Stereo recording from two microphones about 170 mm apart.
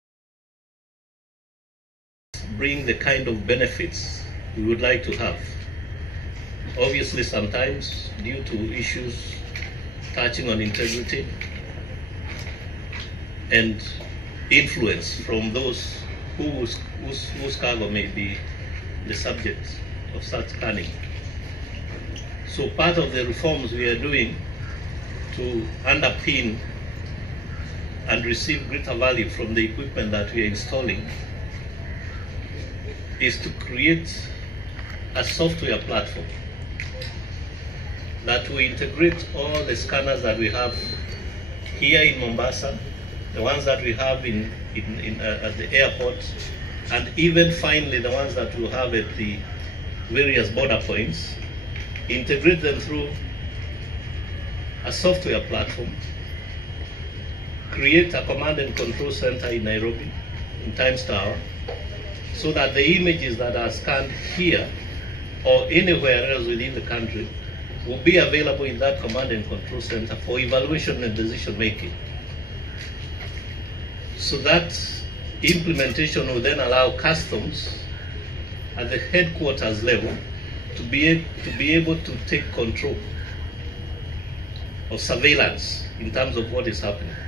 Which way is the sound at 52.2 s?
60° left (ahead or behind).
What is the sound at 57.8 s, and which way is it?
Speech, 60° left (ahead or behind).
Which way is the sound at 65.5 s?
60° left (ahead or behind).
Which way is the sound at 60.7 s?
60° left (ahead or behind).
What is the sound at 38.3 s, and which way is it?
A man's voice, 65° left (ahead or behind).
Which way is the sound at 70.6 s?
60° left (ahead or behind).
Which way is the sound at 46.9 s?
65° left (ahead or behind).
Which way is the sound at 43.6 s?
65° left (ahead or behind).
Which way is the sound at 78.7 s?
60° left (ahead or behind).